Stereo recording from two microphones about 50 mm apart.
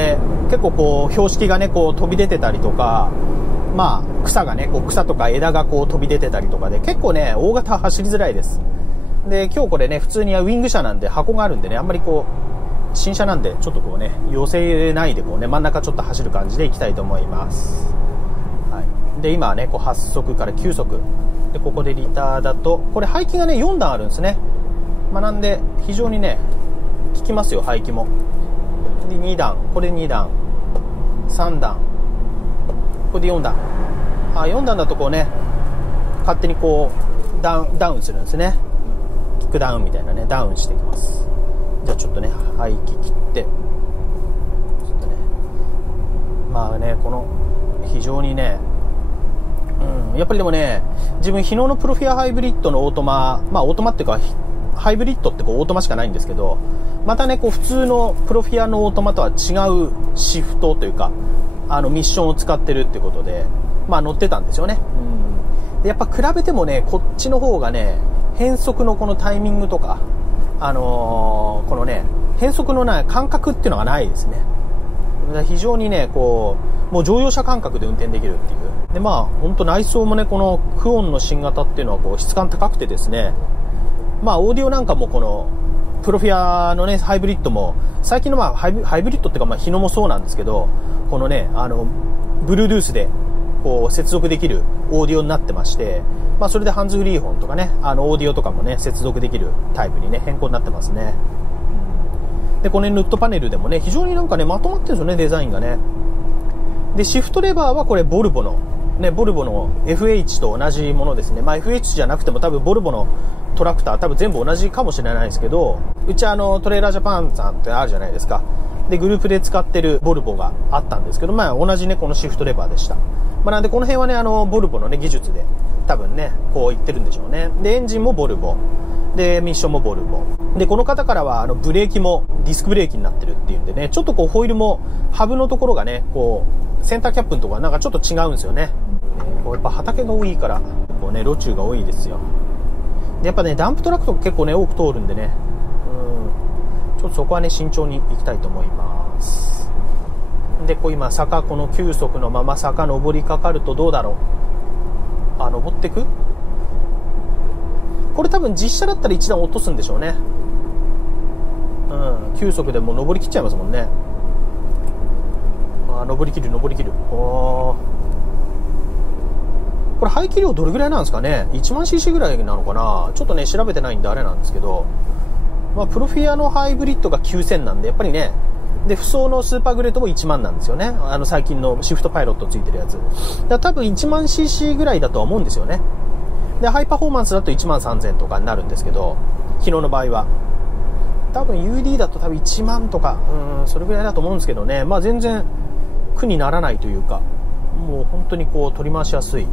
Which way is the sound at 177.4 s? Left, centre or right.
Right.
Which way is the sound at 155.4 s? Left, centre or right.
Right.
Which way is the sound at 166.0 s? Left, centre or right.
Right.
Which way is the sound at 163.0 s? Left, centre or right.
Right.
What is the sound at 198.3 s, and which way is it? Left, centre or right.
Speech, right.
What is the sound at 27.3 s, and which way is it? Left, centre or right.
Speech, right.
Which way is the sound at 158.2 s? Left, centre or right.
Right.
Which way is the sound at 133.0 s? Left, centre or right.
Right.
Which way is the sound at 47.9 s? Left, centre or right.
Right.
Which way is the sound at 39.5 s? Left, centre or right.
Right.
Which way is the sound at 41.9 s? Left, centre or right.
Right.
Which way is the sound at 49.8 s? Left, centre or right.
Right.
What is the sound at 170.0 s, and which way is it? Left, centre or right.
Speech, right.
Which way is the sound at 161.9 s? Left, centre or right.
Right.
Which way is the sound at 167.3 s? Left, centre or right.
Right.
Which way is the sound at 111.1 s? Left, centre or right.
Right.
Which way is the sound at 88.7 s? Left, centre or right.
Right.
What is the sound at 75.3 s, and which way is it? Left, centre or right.
Speech, right.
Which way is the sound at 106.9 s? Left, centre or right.
Right.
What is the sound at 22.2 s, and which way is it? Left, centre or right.
Speech, right.